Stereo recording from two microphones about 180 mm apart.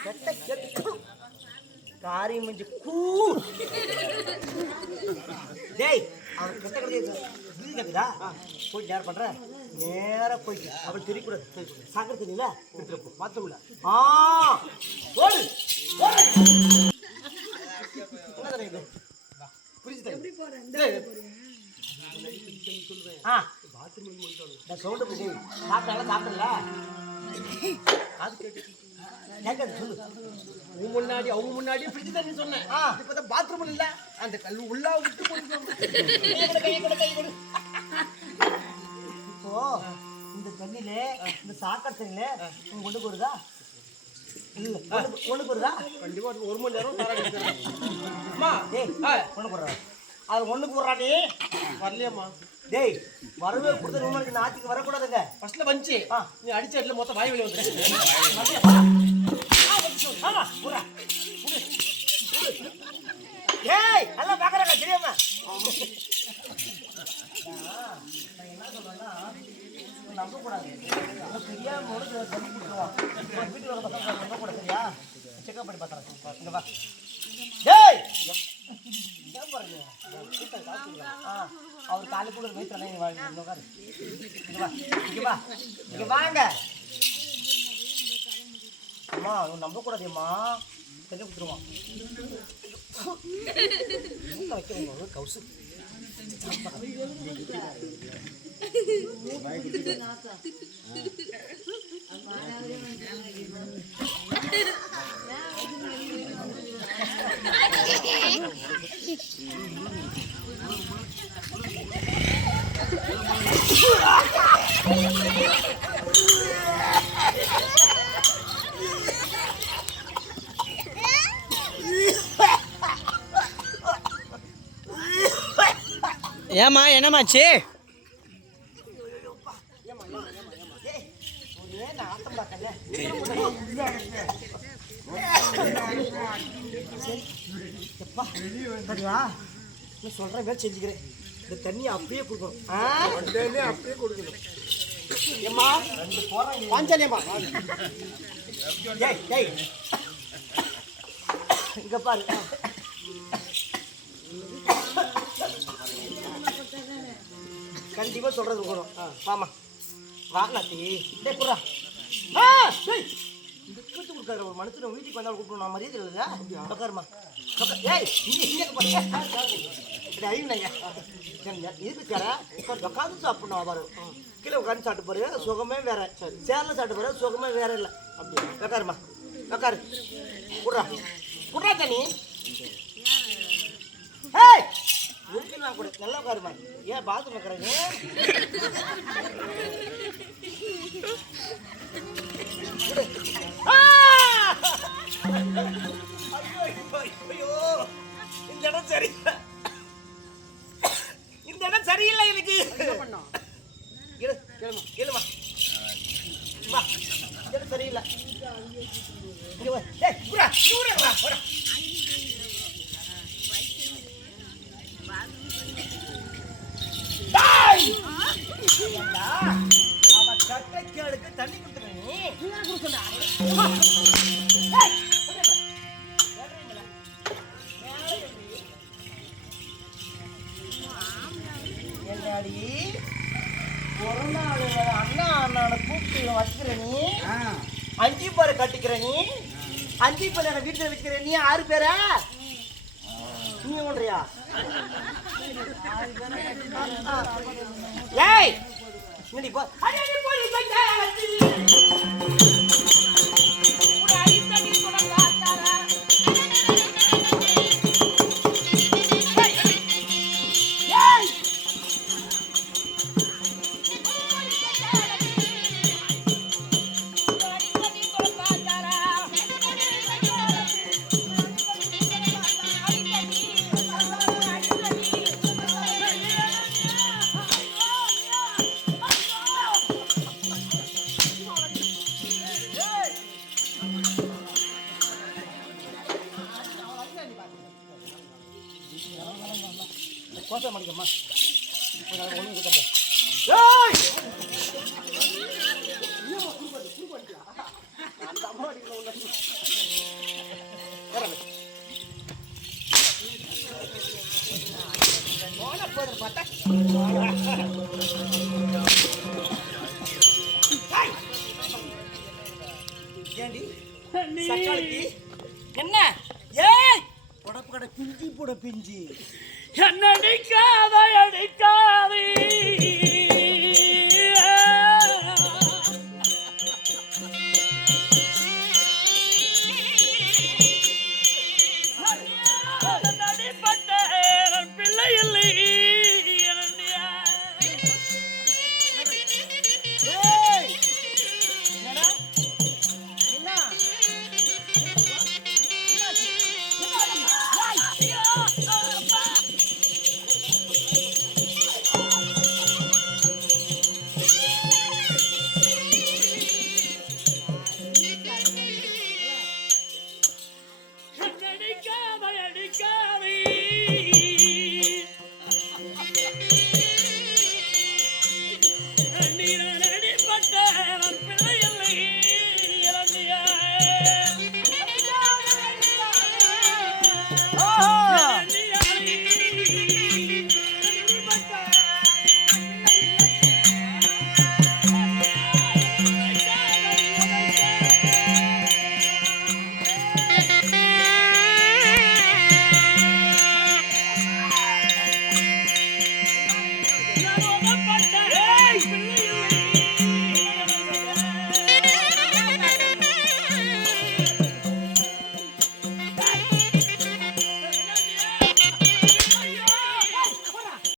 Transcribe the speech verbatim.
कारी म्हणजे खूप டேய் அவன் கெட்ட கடையே வீடு கட்டுடா போய் நேர பண்ற நேரா போய் அவன் தெரிய கூடாது சாக்கற தெரியல எடுத்துட்டு பாத்தும்ல ஆ ஓடு ஓடு என்னடா இது புரியுதா எப்படி போறேன் இந்த சொல்றேன் ஆ பாத்ரூம் போயிட்டோம் நான் சவுண்ட் போய் சாப்பிட்டல சாப்பிட்டல காது கேட்டு கேட்காது சொல்லு உன் முன்னாடி அவங்க முன்னாடி ஃப்ரிட்ஜ் தண்ணி சொன்னேன் இப்போ தான் பாத்ரூம் இல்ல அந்த கல்லு உள்ளா விட்டு போயிட்டு கை கொடு கை கொடு இப்போ இந்த தண்ணில இந்த சாக்கடை தண்ணில உங்க கொண்டு போறதா இல்ல கொண்டு போறதா கண்டிப்பா ஒரு மணி நேரம் தரங்க அம்மா ஏய் கொண்டு போறா அது ஒண்ணு போறானே வரலையம்மா டேய் வரவே குடுத்த ரூமுக்கு நாத்திக்கு வர கூடாதுங்க ஃபர்ஸ்ட்ல வந்துச்சு நீ அடிச்ச இடத்துல மொத்த வாய் வெளிய வந்துருச்சு ஆ வா போறா ஏய் நல்லா பாக்கறங்க தெரியுமா நான் என்ன சொல்றேன்னா நம்ப கூடாது தெரியாம ஒரு தண்ணி குடிக்குவான் வீட்டுல வர பசங்க நம்ப கூடாது சரியா செக் பண்ணி பார்த்தறேன் இங்க வா டேய் என்ன பண்றீங்க ஆ அவர் காலை கூட வெயிட் பண்ணி வாங்க இங்க வா இங்க வா இங்க வாங்க அம்மா நீ நம்ப கூடாதேம்மா தெரிய குடுத்துருவான் என்ன வைக்கிறீங்க ஒரு கவுசு ஏமா என்னமாச்சு சொல்றேன் வேலை செஞ்சுக்கிறேன் இந்த தண்ணி அப்படியே கொடுக்கணும் அப்படியே கொடுக்கணும் ஏமா பாஞ்சாலியம்மா இங்க பாரு கண்டிப்பா சொல்றது போறோம் வாமா வா நாத்தி டேய் குறா ஆ டேய் இதுக்கு கொடுக்காத ஒரு மனுஷன் வீட்டுக்கு வந்தா கூப்பிடணும் நான் மரியாதை இல்ல உட்காருமா ஏய் நீ இங்க பாரு டேய் ஐயா என்ன இது கரா உட்கார்ந்து சாப்பிடணும் பாரு கீழே உட்கார்ந்து சாப்பிட்டு பாரு சுகமே வேற சேர்ல சாப்பிட்டு பாரு சுகமே வேற இல்ல அப்படியே உட்காருமா உட்காரு குறா குறா தண்ணி ஏய் உருக்கலாம் கூட நல்லா உட்காருமா ஏன் பாத்ரூம் வைக்கிறீங்க ஐயோ இந்த இடம் சரி இந்த இடம் சரியில்லை எனக்கு கேளுமா வா இந்த இடம் சரியில்லை இங்க வா ஏய் புரா புரா புரா அவன் கட்டை கேளுக்கு தண்ணி கொடுத்துருங்க. ஒரு நாள் அண்ணா அண்ணான கூப்பிட்டு வச்சுக்கிற நீ அஞ்சு பேரை கட்டிக்கிற நீ அஞ்சு பேரை வீட்டில் வைக்கிற நீ ஆறு பேரை நீ ஒன்றியா? ஏய் கோசை மடிக்கம்மா ஒன்று கிட்ட பார்த்தா ஏண்டி சக்காளிக்கு என்ன? ஏய் உடப்பட பிஞ்சி போட பிஞ்சி என்ன அடிக்காத அடிக்காது நடிப்பட்ட பிள்ளை இல்லை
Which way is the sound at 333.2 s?
Centre (ahead or behind).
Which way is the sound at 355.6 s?
45° right (ahead or behind).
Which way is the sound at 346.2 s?
Centre (ahead or behind).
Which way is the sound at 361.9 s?
45° left (ahead or behind).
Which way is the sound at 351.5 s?
35° right (ahead or behind).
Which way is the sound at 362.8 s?
65° left (ahead or behind).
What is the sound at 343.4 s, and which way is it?
Wind chime, 10° right (ahead or behind).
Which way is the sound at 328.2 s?
15° right (ahead or behind).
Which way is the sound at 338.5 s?
50° right (ahead or behind).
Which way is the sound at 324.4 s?
10° left (ahead or behind).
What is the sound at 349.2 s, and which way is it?
Music, centre (ahead or behind).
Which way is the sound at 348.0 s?
10° left (ahead or behind).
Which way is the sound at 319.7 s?
70° left (ahead or behind).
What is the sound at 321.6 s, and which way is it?
Music, 10° left (ahead or behind).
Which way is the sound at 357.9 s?
60° right (ahead or behind).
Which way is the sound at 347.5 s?
Centre (ahead or behind).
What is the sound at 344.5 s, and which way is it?
Music, centre (ahead or behind).